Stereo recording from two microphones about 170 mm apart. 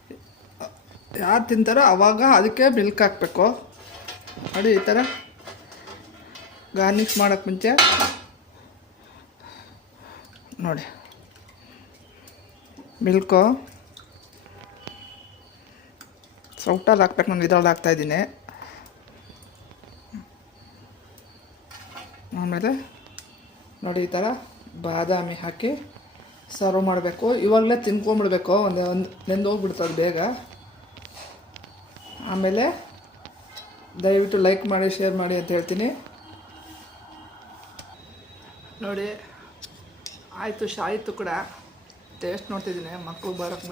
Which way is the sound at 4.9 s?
70° left (ahead or behind).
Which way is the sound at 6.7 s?
70° left (ahead or behind).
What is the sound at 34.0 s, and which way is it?
Speech, 30° left (ahead or behind).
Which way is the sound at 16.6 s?
70° left (ahead or behind).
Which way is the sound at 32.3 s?
30° left (ahead or behind).